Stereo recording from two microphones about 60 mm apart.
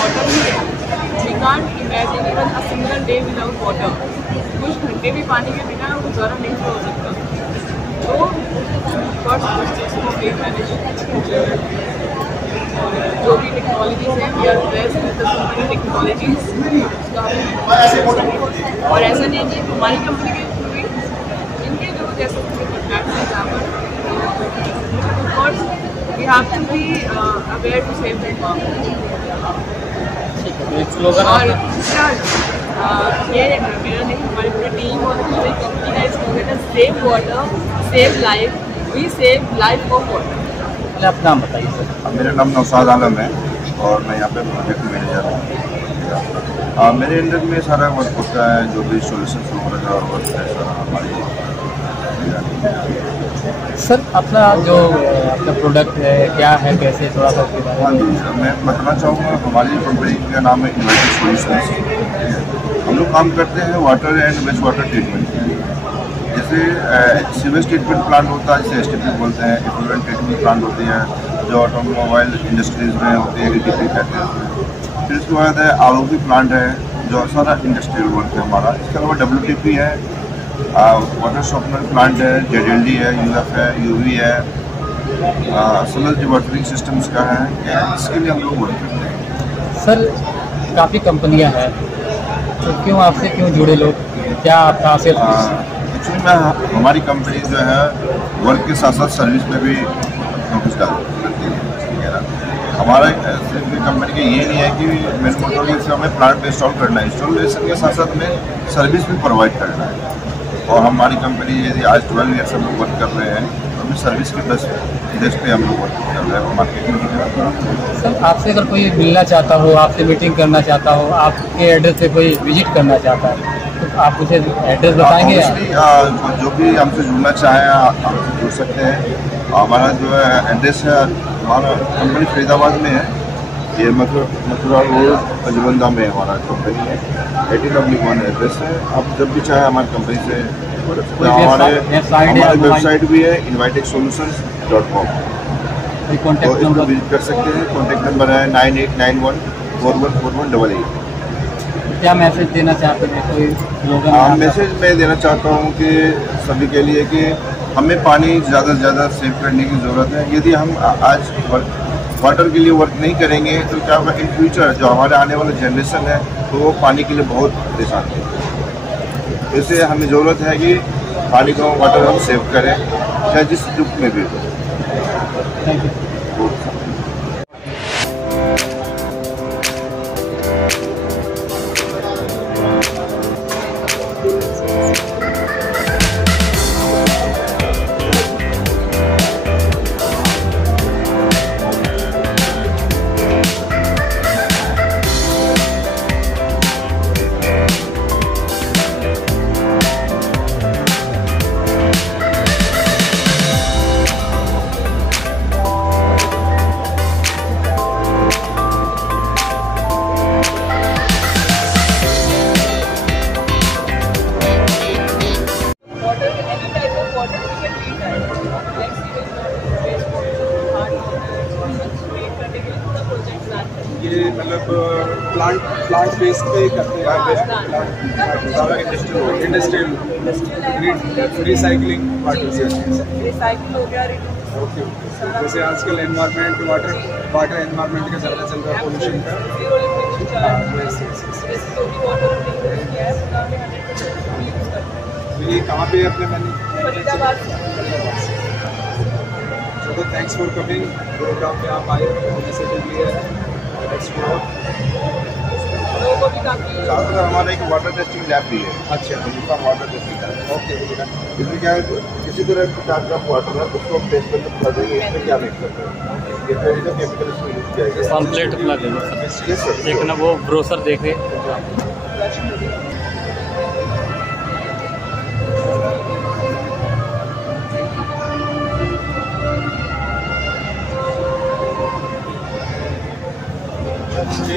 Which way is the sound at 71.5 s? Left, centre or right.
Centre.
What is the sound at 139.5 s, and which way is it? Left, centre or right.
A man's voice, centre.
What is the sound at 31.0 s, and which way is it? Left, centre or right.
Speech, centre.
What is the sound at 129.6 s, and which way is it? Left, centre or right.
A man's voice, centre.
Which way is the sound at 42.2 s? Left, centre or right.
Centre.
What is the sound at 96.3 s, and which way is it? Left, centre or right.
A man's voice, centre.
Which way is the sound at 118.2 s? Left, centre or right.
Left.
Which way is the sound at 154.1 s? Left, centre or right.
Centre.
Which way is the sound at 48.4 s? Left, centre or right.
Centre.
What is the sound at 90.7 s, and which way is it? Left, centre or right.
Speech, left.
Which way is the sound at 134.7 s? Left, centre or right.
Centre.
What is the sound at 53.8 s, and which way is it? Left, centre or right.
Speech, left.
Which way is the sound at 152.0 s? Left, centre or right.
Left.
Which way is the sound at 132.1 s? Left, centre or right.
Centre.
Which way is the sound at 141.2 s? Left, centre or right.
Left.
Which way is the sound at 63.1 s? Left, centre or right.
Centre.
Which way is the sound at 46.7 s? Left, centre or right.
Centre.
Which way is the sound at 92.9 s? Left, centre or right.
Left.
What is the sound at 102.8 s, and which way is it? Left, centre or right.
A man's voice, centre.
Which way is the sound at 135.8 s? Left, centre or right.
Centre.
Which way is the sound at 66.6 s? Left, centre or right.
Centre.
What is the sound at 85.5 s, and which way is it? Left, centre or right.
A man's voice, centre.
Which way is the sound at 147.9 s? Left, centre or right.
Centre.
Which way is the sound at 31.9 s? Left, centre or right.
Centre.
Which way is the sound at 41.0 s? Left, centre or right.
Left.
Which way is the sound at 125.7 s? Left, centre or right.
Centre.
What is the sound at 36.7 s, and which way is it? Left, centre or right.
A man's voice, centre.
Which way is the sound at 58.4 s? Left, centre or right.
Centre.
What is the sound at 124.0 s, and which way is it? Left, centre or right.
A man's voice, left.